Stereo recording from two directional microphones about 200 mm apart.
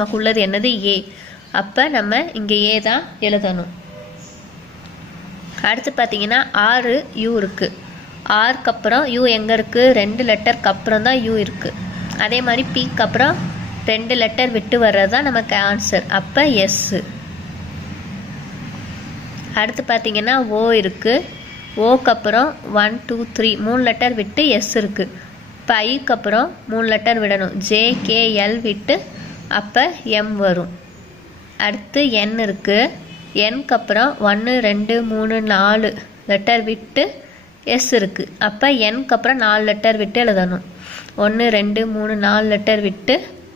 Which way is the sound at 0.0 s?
10° left (ahead or behind).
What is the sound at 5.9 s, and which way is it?
A woman's voice, 10° left (ahead or behind).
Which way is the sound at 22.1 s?
10° left (ahead or behind).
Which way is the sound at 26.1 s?
10° left (ahead or behind).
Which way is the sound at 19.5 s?
10° left (ahead or behind).